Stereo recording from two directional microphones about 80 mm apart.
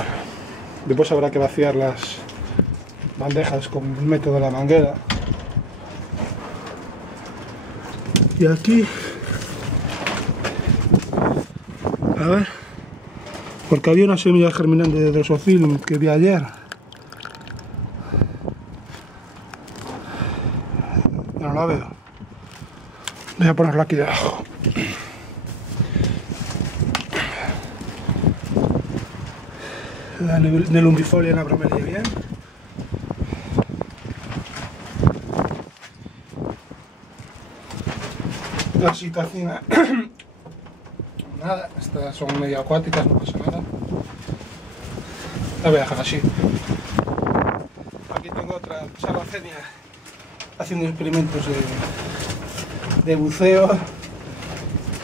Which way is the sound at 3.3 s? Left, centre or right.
Centre.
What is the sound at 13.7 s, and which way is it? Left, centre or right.
Speech, centre.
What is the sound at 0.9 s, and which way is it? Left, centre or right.
Speech, centre.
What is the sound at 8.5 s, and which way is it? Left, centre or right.
Speech, centre.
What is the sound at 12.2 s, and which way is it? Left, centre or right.
Speech, centre.